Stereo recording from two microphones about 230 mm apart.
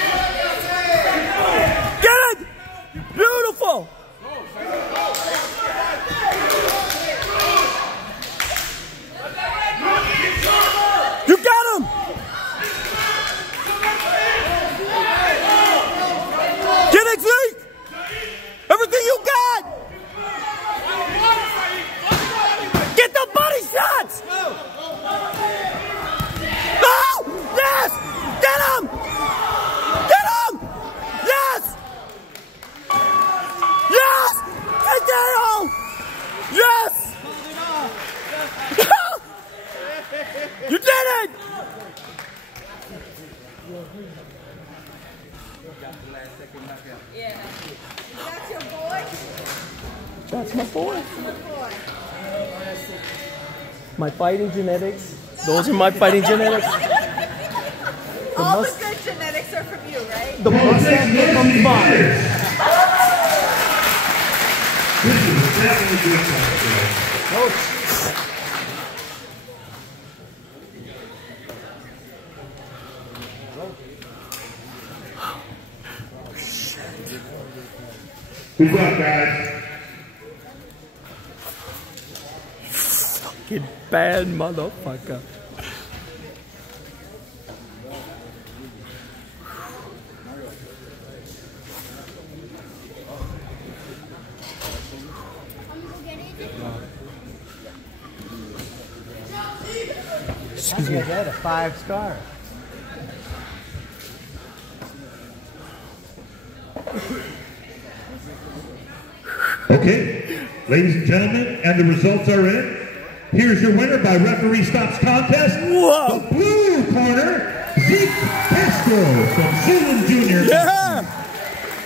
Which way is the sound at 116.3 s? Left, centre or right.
Left.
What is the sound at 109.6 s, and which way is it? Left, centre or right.
A man's voice, left.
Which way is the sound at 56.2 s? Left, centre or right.
Left.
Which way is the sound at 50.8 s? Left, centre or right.
Centre.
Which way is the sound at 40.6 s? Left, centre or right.
Centre.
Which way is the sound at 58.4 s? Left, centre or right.
Centre.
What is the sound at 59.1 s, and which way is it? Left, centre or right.
Speech, centre.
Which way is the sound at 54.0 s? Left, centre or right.
Centre.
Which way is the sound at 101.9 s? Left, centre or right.
Centre.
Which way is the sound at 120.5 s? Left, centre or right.
Centre.